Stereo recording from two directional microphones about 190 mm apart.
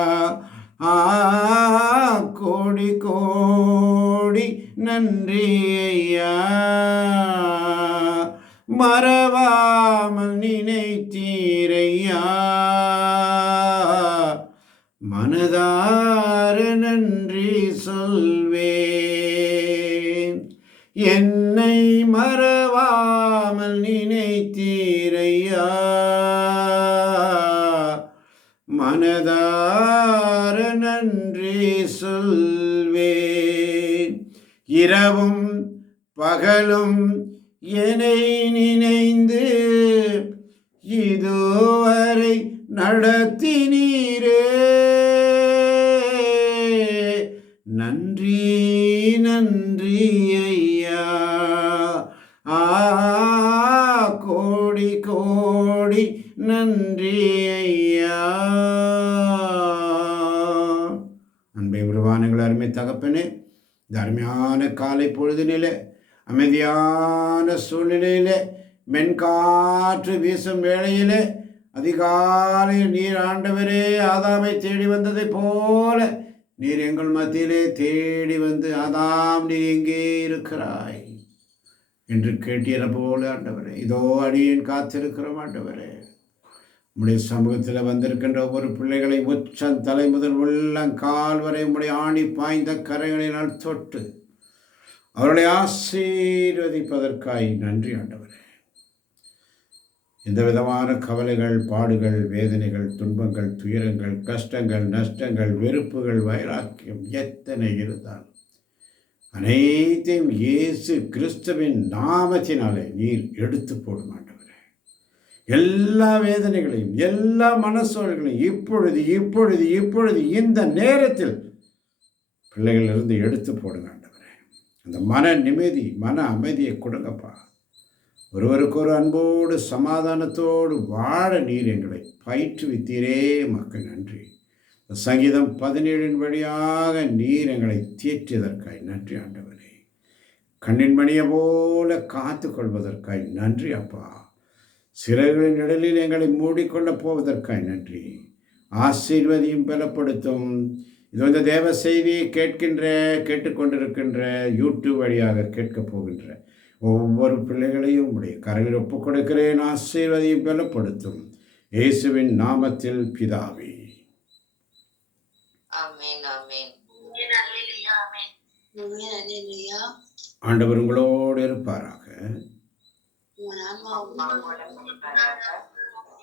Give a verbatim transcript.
கோடி கோடி நன்றி ஐயா. மறவாமல் நினைத்தீரையா, மனதார நன்றி சொல்வேன். என்னை மறவாமல் நினைத்தீரையா, மனதார நன்றி சொல்வேன். இரவும் பகலும் என்னை நினைந்து இதுவரை நடத்தினீரே. நன்றி நன்றி ஐயா. ஆ கோடி கோடி நன்றி ஐயா. அன்பை உருவானங்கள் அருமை தகப்பனே, இந்த அருமையான காலை பொழுதினிலே அமைதியான சூழ்நிலையிலே மென்காற்று வீசும் வேளையிலே அதிகாலையில் நீர் ஆண்டவரே ஆதாமை தேடி வந்ததை போல நீர் எங்கள் மத்தியிலே தேடி வந்து ஆதாம் நீ எங்கே இருக்கிறாய் என்று கேட்டீர போல ஆண்டவரே, இதோ அடியேன் காத்திருக்கிறோம் ஆண்டவரே. உம்முடைய சமூகத்தில் வந்திருக்கின்ற ஒவ்வொரு பிள்ளைகளை உச்சம் தலை முதல் உள்ளங்கால் வரை உம்முடைய ஆணி பாய்ந்த கரைகளினால் தொட்டு அவர்களை ஆசீர்வதிப்பதற்காய் நன்றி ஆண்டவரே. எந்த விதமான கவலைகள், பாடுகள், வேதனைகள், துன்பங்கள், துயரங்கள், கஷ்டங்கள், நஷ்டங்கள், வெறுப்புகள், வைராக்கியம் எத்தனை இருந்தால் அனைத்தையும் இயேசு கிறிஸ்துவின் நாமத்தினாலே நீர் எடுத்து போட மாட்டவரே. எல்லா வேதனைகளையும் எல்லா மனசோர்களையும் இப்பொழுது இப்பொழுது இப்பொழுது இந்த நேரத்தில் பிள்ளைகளிலிருந்து எடுத்து போடுங்க ஆண்டவரே. அந்த மன நிம்மதி, மன அமைதியை கொடுங்கப்பா. ஒருவருக்கு ஒரு அன்போடு சமாதானத்தோடு வாழ நீர் எங்களை பயிற்றுவித்தீரே, மக்கள் நன்றி. சங்கீதம் பதினேழின் வழியாக நீர் எங்களை தேற்றியதற்காய் நன்றி ஆண்டவரே. கண்ணின் மணியை போல காத்து கொள்வதற்காய் நன்றி அப்பா. சிறகுகளின் நிழலில் எங்களை மூடிக்கொள்ளப் போவதற்காய் நன்றி. ஆசீர்வதியும் பலப்படுத்தும். இது வந்து தேவ செய்தியை கேட்கின்ற கேட்டுக்கொண்டிருக்கின்ற யூடியூப் வழியாக கேட்கப் போகின்ற ஒவ்வொரு பிள்ளைகளையும் உடைய கரையில் ஒப்புக் கொடுக்கிறேன். ஆசீர்வதியும் பலப்படுத்தும் இயேசுவின் நாமத்தில் பிதாவே. ஆண்டவர் உங்களோடு இருப்பாராக.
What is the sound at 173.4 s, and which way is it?
Speech, 35° right (ahead or behind).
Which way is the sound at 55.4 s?
Centre (ahead or behind).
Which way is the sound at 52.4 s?
5° left (ahead or behind).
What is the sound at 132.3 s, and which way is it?
A man's voice, 5° left (ahead or behind).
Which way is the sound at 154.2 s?
5° left (ahead or behind).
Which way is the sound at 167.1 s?
35° right (ahead or behind).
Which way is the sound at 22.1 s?
5° left (ahead or behind).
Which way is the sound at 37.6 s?
5° left (ahead or behind).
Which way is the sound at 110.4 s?
5° left (ahead or behind).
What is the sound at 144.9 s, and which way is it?
A man's voice, 5° left (ahead or behind).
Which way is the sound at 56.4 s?
Centre (ahead or behind).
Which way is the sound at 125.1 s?
5° left (ahead or behind).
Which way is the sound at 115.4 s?
5° left (ahead or behind).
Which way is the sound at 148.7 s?
5° left (ahead or behind).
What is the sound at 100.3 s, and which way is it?
Speech, 5° left (ahead or behind).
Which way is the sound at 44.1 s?
5° left (ahead or behind).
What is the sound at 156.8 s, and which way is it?
A man's voice, 5° left (ahead or behind).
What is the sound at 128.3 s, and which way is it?
A man's voice, 5° left (ahead or behind).